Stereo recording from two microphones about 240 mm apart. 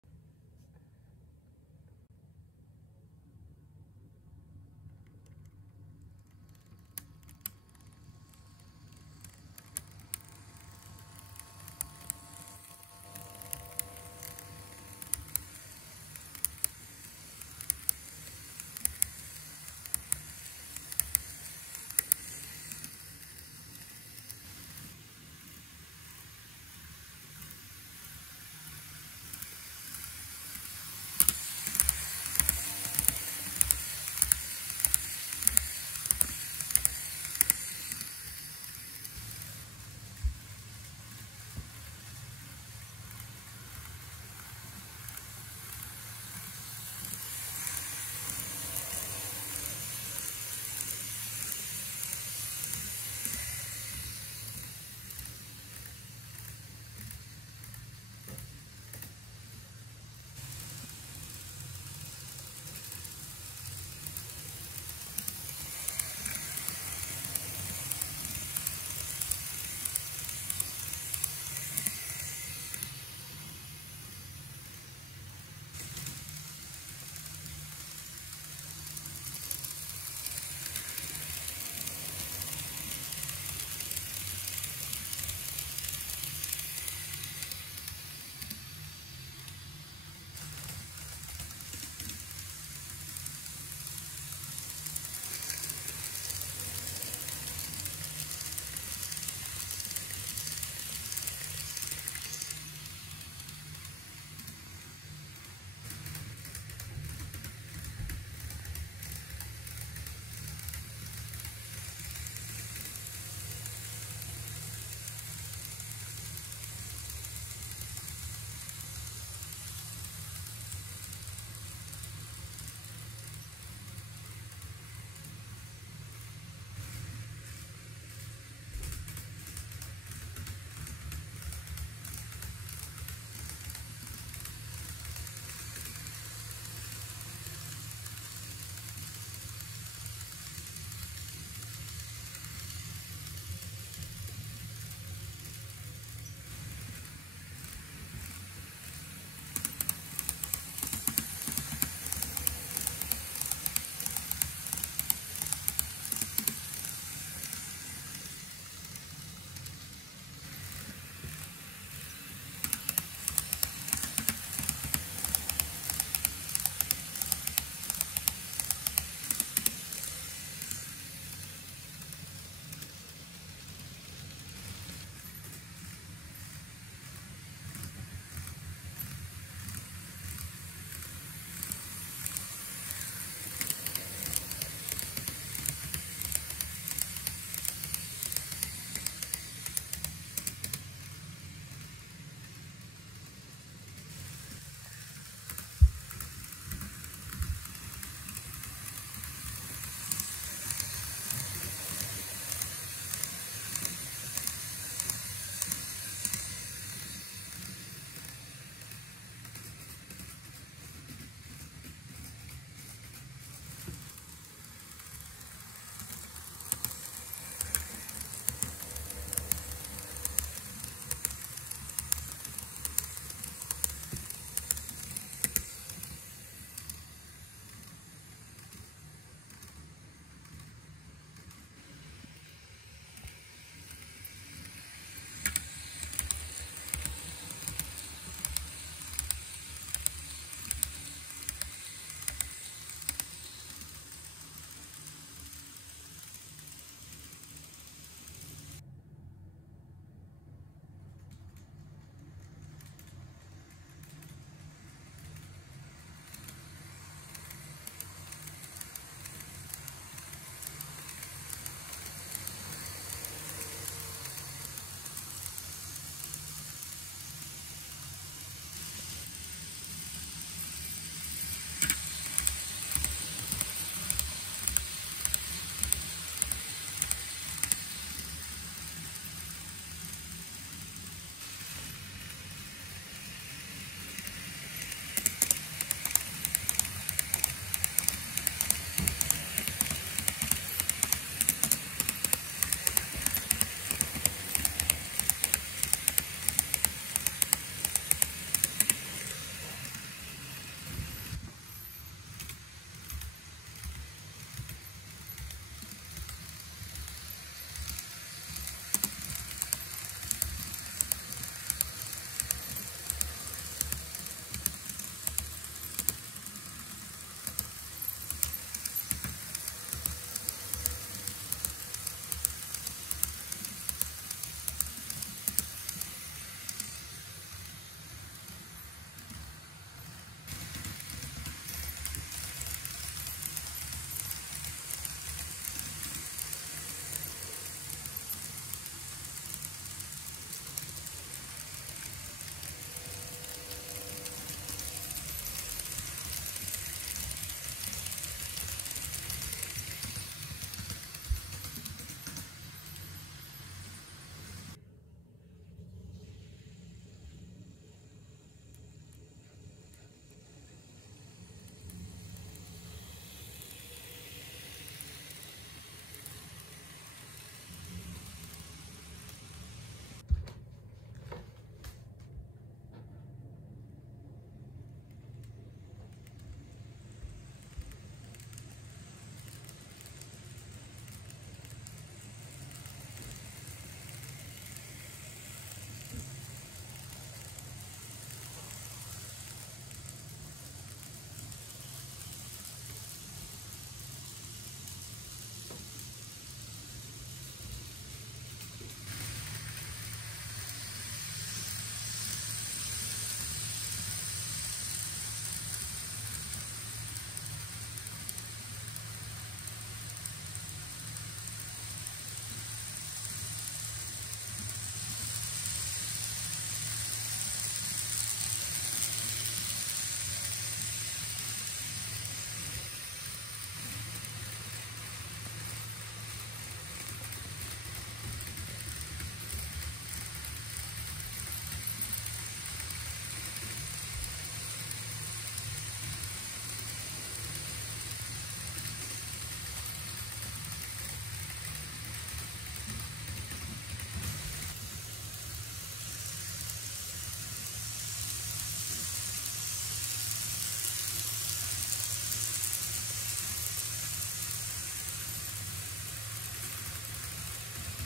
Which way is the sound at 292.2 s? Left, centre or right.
Left.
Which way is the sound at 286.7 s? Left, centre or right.
Left.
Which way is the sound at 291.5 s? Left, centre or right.
Left.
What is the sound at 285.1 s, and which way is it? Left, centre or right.
Typing, left.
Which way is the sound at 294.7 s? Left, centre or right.
Left.